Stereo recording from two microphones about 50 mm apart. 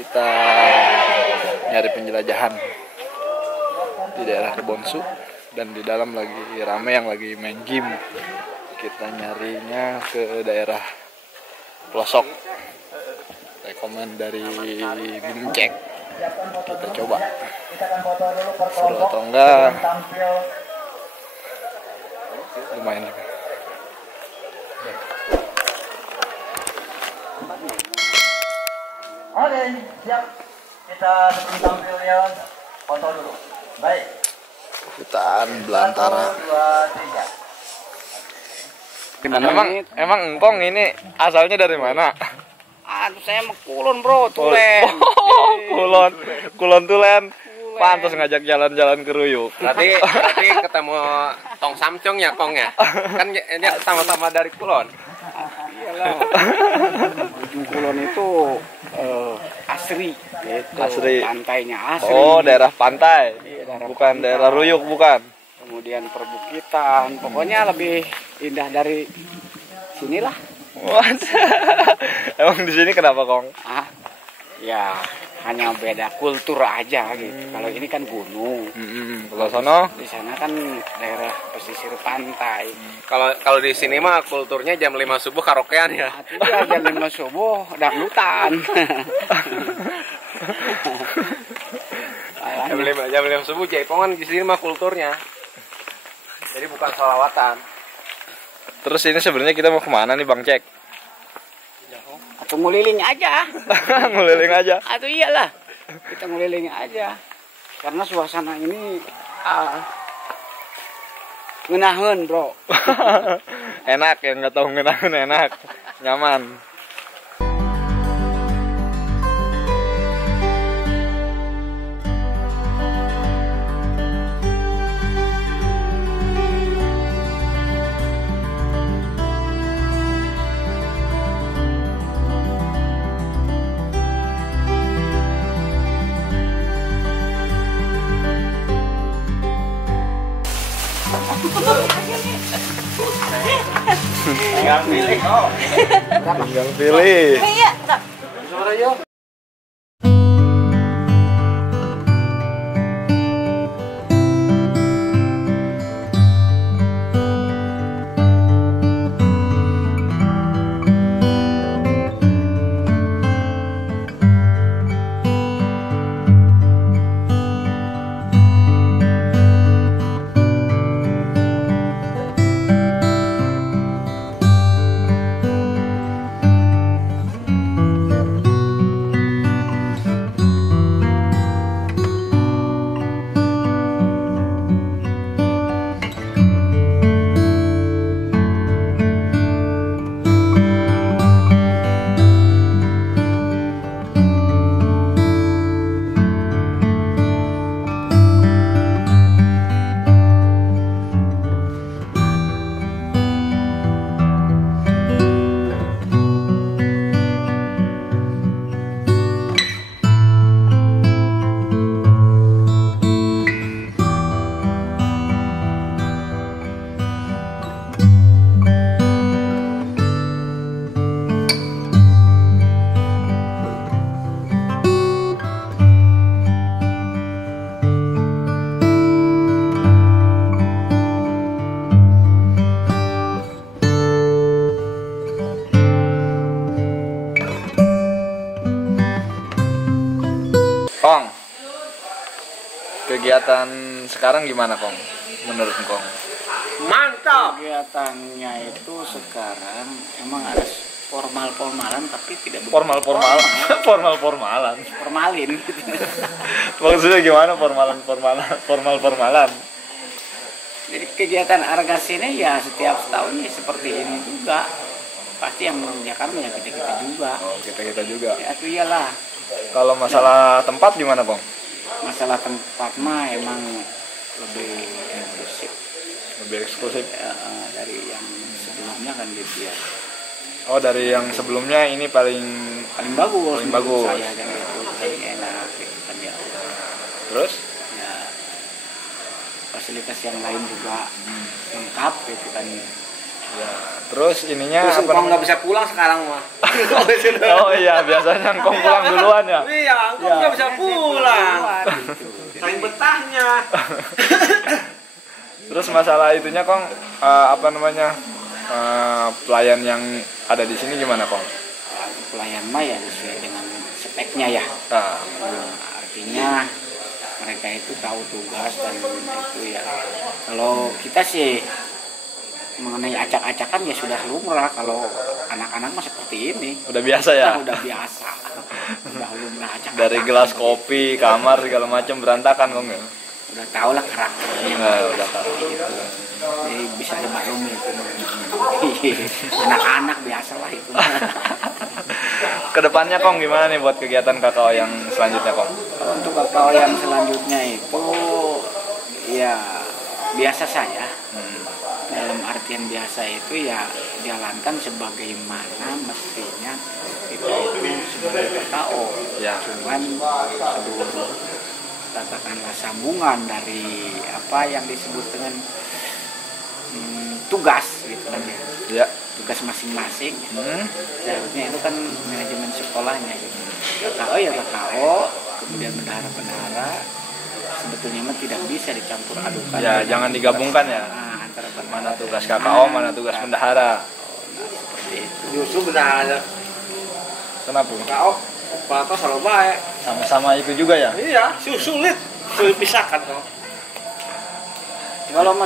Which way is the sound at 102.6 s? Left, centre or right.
Right.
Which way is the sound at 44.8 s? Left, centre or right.
Left.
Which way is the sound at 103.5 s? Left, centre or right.
Left.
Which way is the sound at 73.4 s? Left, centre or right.
Centre.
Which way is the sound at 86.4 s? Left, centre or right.
Left.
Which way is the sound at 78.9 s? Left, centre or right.
Left.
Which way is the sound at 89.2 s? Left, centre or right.
Left.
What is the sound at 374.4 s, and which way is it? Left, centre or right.
Speech, centre.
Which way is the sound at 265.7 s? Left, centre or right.
Centre.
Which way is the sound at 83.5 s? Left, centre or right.
Centre.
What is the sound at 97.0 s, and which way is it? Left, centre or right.
Speech, right.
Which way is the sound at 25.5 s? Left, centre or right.
Right.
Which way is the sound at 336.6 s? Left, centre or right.
Centre.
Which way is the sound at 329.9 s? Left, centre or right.
Centre.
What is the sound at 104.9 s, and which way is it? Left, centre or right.
Speech, left.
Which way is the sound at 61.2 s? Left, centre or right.
Centre.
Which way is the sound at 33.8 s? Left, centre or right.
Right.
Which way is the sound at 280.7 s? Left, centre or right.
Centre.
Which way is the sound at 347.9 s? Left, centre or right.
Left.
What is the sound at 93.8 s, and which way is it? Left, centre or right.
Speech, left.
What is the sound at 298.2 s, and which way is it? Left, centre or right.
Speech, left.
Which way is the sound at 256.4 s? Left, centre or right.
Centre.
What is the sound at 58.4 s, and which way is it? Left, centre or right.
Speech, centre.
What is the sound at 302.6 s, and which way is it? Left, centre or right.
Speech, centre.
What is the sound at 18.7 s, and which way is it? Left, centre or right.
A man's voice, centre.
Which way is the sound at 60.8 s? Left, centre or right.
Left.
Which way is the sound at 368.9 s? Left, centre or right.
Centre.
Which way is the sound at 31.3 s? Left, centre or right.
Centre.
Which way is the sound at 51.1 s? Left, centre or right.
Centre.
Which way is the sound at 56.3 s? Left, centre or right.
Left.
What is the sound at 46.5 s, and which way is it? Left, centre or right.
Speech, left.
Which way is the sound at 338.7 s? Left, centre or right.
Centre.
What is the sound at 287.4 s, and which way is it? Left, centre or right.
Speech, left.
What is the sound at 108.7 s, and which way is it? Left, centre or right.
Speech, centre.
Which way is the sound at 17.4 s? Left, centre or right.
Left.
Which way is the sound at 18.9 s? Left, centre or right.
Centre.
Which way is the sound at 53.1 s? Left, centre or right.
Centre.